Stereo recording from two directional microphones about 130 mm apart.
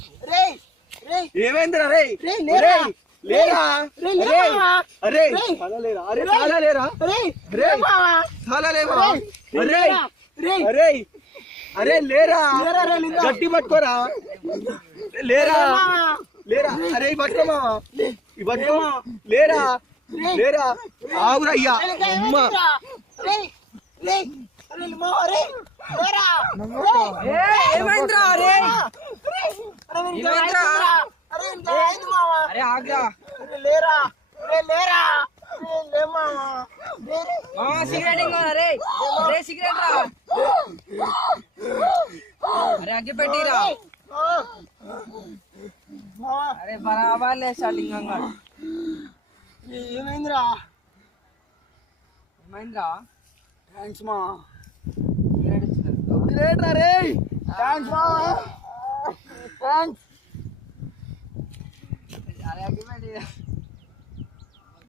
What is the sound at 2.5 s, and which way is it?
Speech, 20° left (ahead or behind).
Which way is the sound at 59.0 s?
25° left (ahead or behind).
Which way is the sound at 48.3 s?
25° left (ahead or behind).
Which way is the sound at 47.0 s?
40° left (ahead or behind).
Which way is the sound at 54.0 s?
35° left (ahead or behind).